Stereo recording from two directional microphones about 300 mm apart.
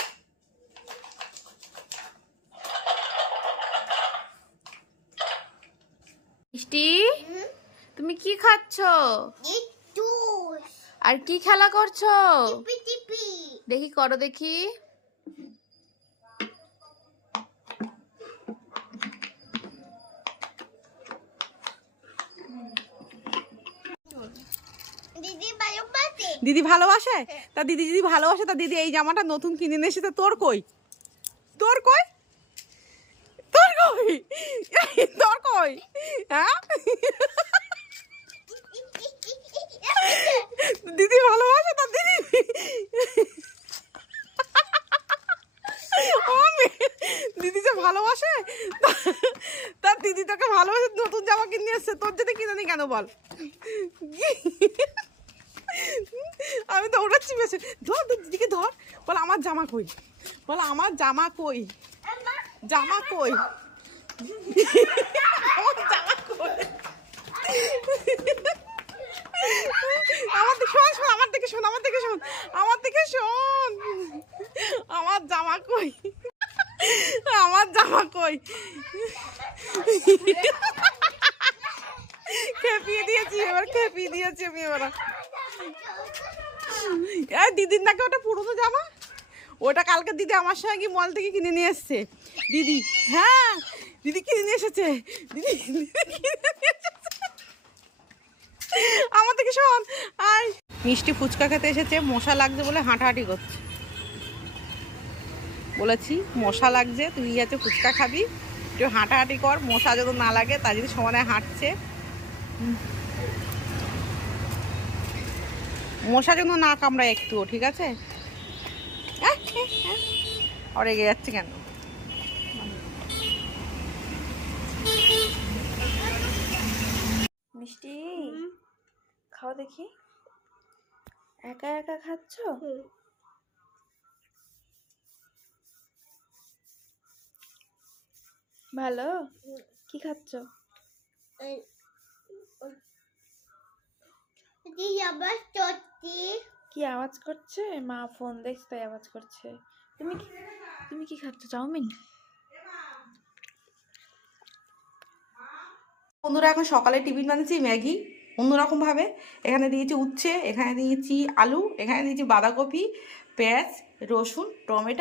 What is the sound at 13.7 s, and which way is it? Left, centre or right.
A woman's voice, centre.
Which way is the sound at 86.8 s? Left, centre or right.
Centre.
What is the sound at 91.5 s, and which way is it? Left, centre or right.
Speech, centre.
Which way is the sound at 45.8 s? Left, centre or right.
Centre.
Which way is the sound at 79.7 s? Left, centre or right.
Left.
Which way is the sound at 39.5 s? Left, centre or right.
Centre.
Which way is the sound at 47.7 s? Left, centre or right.
Centre.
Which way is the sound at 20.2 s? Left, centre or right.
Centre.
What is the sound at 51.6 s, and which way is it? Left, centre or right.
Speech, centre.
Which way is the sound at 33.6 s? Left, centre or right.
Centre.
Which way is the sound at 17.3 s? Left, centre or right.
Centre.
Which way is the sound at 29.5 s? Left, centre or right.
Right.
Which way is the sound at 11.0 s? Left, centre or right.
Centre.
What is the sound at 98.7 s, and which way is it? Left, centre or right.
Speech, centre.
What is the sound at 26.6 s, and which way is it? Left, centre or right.
A woman's voice, centre.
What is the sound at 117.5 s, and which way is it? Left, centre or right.
Speech, centre.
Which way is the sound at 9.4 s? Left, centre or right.
Centre.